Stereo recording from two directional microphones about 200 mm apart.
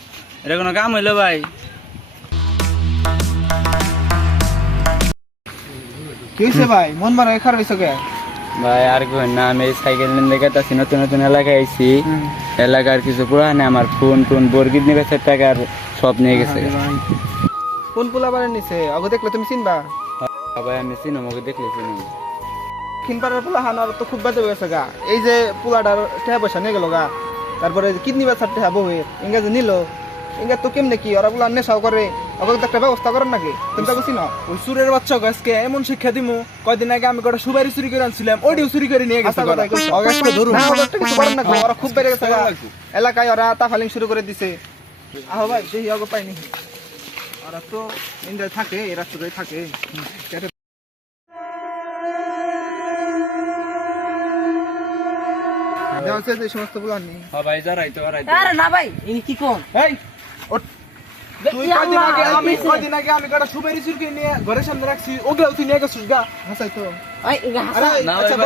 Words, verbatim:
এটা কোনো কাম হইলো ভাই? কি হইছে ভাই, মন মারা খারাপ হইছে কে? ভাই আর কই না, আমি সাইকেল নিয়ে দেখাতাছি, নতুন নতুন এলাকায় আইছি, এলাকার কিছু পুরানে আমার ফোন টোন বর্গিত নিয়ে গেছে, টাকার সব নিয়ে গেছে। কোন পোলাবার নিছে? আগে দেখলে তুমি চিনবা? ভাই আমি চিনো, ওকে দেখলে চিনি। কিনপাড়ার পোলা হানার তো খুব বাজে হয়েছে গা। এই যে পোলাটার টাকা পয়সা নিয়ে গেল গা, তারপরে কিডনি বেচার টাকা বউয়ে ইংরা যে নিল, ইংরা তো কেমনে কি ওরা পোলা নেশাও করে, ওকে তো একটা ব্যবস্থা করেন নাকি? তুমি তো চিনো? ওই চুরের বাচ্চা গাছকে এমন শিক্ষা দিমু, কয়দিন আগে আমি কটা সুপারি চুরি করে আনছিলাম, ওইটাও চুরি করে নিয়ে গেছে। কিছু করেন না, ওরা খুব বেড়ে গেছে এলাকায়, ওরা তাফালিং শুরু করে দিছে। আহ ভাই সেই অগ পাইনি, ওরা তো ইন্দ্রায় থাকে, এরা চুরে থাকে। সমস্ত বলার নেই ভাই, যারাই তো না ভাই কি কোন তুই কদিন আগে আমি কদিন আগে আমি কটা সুপারি চুরি নিয়ে ঘরের সামনে রাখছি, ওগুলো তুই নিয়ে গেছিস গা? হাসাই তো আচ্ছা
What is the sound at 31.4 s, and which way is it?
Speech, 35° left (ahead or behind).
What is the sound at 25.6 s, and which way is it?
A man's voice, 10° left (ahead or behind).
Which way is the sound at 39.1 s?
5° left (ahead or behind).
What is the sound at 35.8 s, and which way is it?
Speech, 35° left (ahead or behind).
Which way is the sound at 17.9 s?
10° left (ahead or behind).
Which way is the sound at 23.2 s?
Centre (ahead or behind).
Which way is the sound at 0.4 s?
5° left (ahead or behind).